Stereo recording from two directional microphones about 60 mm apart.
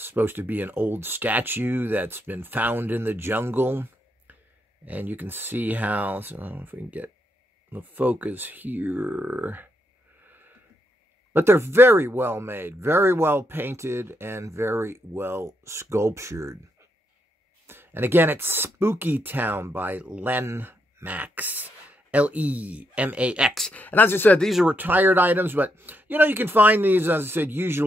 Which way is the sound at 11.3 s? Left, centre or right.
Right.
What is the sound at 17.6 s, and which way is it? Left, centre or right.
Speech, right.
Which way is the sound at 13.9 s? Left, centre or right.
Right.